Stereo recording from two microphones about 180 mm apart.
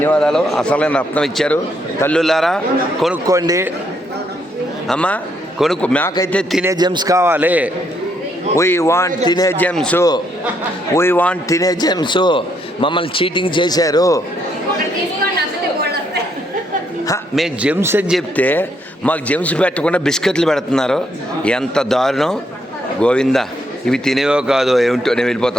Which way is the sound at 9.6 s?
5° left (ahead or behind).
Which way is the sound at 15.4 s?
60° right (ahead or behind).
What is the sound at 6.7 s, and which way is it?
A man's voice, 25° right (ahead or behind).